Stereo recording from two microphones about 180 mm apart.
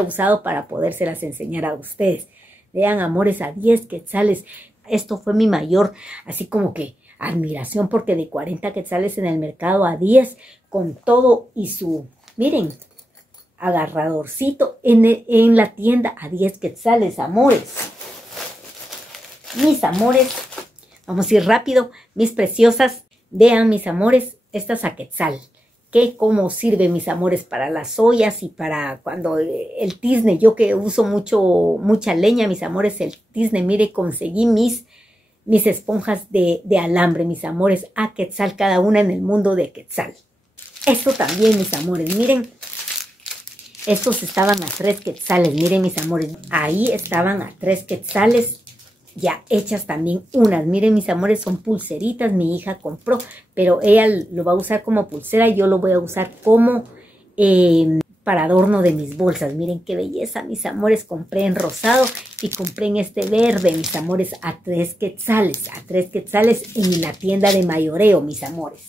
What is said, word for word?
usado para podérselas enseñar a ustedes. Vean, amores, a diez quetzales. Esto fue mi mayor, así como que admiración, porque de cuarenta quetzales en el mercado a diez, con todo y su, miren, agarradorcito en, en la tienda a diez quetzales, amores. Mis amores, vamos a ir rápido, mis preciosas. Vean, mis amores, estas a quetzal. Que cómo sirve, mis amores, para las ollas y para cuando el tizne, yo que uso mucho, mucha leña, mis amores, el tizne, mire, conseguí mis, mis esponjas de, de alambre, mis amores, a quetzal, cada una en el mundo de quetzal. Esto también, mis amores, miren, estos estaban a tres quetzales, miren, mis amores, ahí estaban a tres quetzales. Ya hechas también unas, miren, mis amores, son pulseritas, mi hija compró, pero ella lo va a usar como pulsera, yo lo voy a usar como eh, para adorno de mis bolsas. Miren qué belleza, mis amores, compré en rosado y compré en este verde, mis amores, a tres quetzales, a tres quetzales en la tienda de mayoreo, mis amores.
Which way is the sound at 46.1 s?
5° right (ahead or behind).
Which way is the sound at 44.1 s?
5° right (ahead or behind).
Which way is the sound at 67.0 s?
10° right (ahead or behind).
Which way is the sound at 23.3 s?
5° right (ahead or behind).